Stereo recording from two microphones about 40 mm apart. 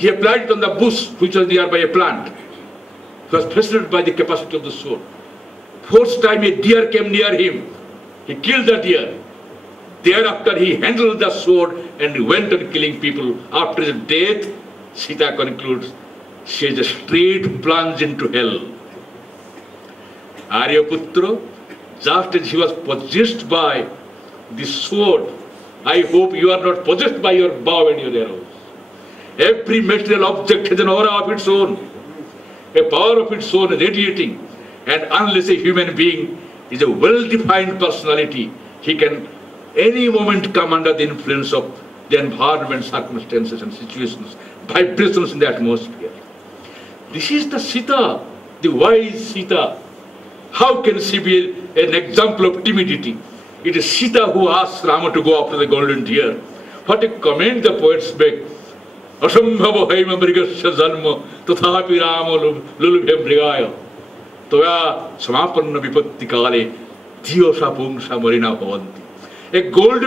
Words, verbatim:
He applied it on the bush which was nearby a plant. He was fascinated by the capacity of the sword. Fourth time a deer came near him. He killed the deer. Thereafter he handled the sword and went on killing people. After his death, Sita concludes, she is a straight plunge into hell. Aryaputra, just as he was possessed by the sword, I hope you are not possessed by your bow and your arrows. Every material object has an aura of its own, a power of its own radiating, and unless a human being is a well-defined personality, he can any moment come under the influence of the environment, circumstances and situations, vibrations in the atmosphere. This is the Sita, the wise Sita. How can she be an example of timidity? It is Sita who asks Rama to go after the golden deer. What a comment the poets make. Asambhava haima mrigasya janma tathapi rama lulubhe mrigaya toya samapanna vipatti kale diyo sapung samarina bhavanti. A golden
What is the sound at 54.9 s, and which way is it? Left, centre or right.
A man's voice, centre.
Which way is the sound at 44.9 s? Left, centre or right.
Centre.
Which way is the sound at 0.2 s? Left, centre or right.
Centre.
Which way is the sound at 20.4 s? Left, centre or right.
Centre.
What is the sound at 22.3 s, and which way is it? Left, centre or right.
A man's voice, centre.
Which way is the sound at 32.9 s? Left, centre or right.
Centre.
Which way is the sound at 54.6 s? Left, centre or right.
Centre.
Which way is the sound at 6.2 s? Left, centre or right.
Centre.